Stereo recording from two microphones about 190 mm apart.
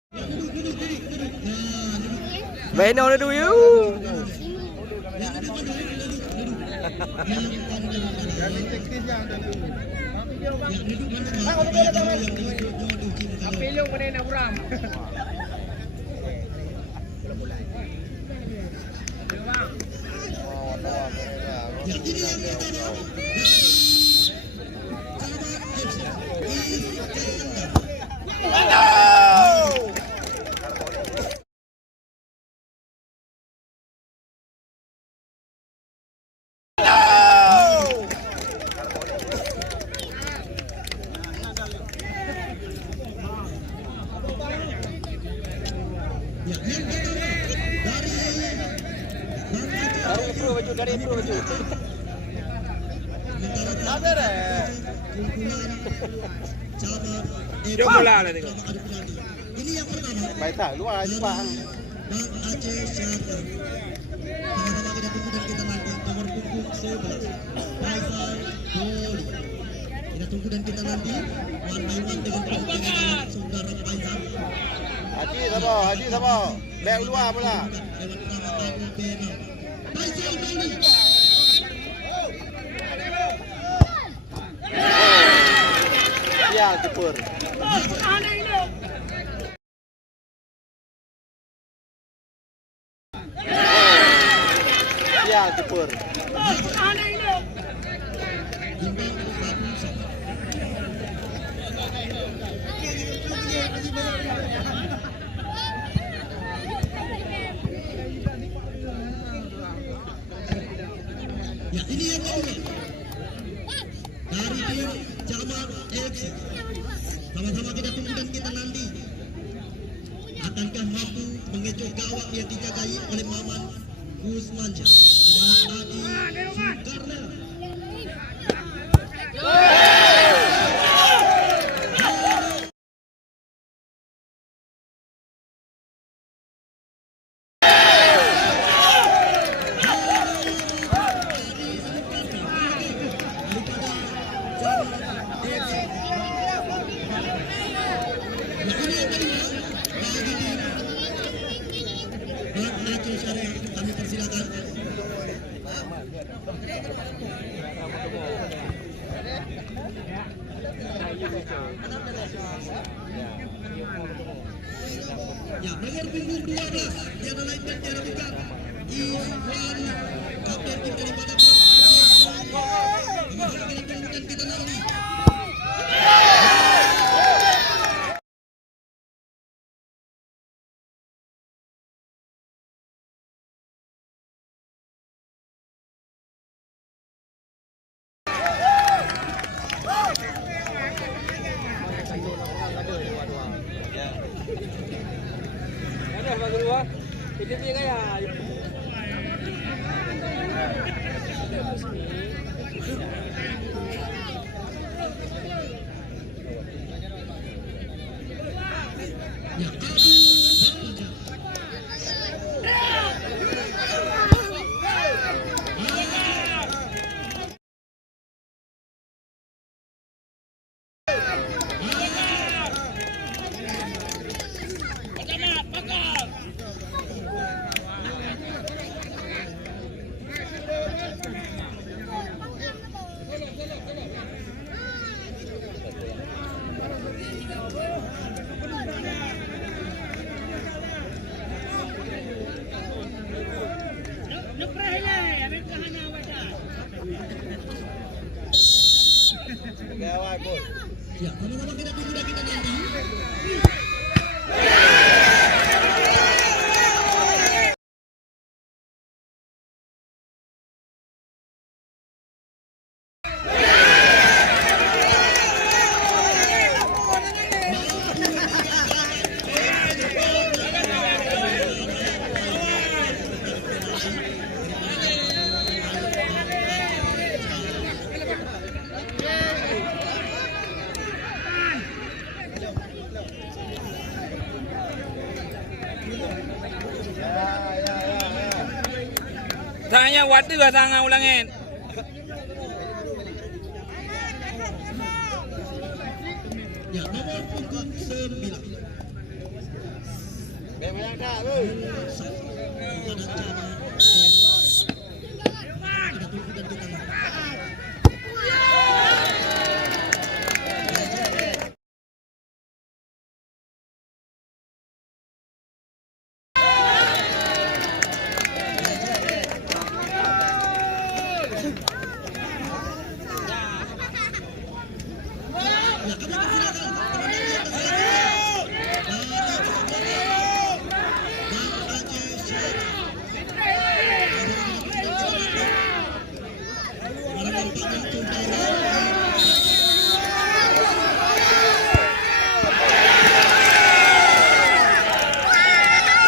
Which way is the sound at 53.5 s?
45° right (ahead or behind).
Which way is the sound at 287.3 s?
50° left (ahead or behind).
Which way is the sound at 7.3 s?
45° right (ahead or behind).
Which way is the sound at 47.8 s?
45° right (ahead or behind).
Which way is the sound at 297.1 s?
50° right (ahead or behind).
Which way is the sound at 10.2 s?
60° right (ahead or behind).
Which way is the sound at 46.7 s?
45° right (ahead or behind).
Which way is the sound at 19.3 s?
60° right (ahead or behind).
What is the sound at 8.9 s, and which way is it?
Speech, 70° left (ahead or behind).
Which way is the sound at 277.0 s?
55° left (ahead or behind).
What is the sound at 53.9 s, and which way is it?
Speech, 25° right (ahead or behind).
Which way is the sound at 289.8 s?
60° right (ahead or behind).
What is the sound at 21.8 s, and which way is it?
Speech, 45° right (ahead or behind).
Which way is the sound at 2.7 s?
Centre (ahead or behind).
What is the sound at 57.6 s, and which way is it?
A man's voice, 45° right (ahead or behind).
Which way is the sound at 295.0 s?
60° right (ahead or behind).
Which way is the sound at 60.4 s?
10° left (ahead or behind).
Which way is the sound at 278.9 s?
45° left (ahead or behind).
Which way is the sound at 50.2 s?
15° left (ahead or behind).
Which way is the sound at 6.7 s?
60° left (ahead or behind).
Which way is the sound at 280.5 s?
55° left (ahead or behind).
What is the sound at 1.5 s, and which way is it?
Speech, 40° right (ahead or behind).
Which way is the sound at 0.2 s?
40° right (ahead or behind).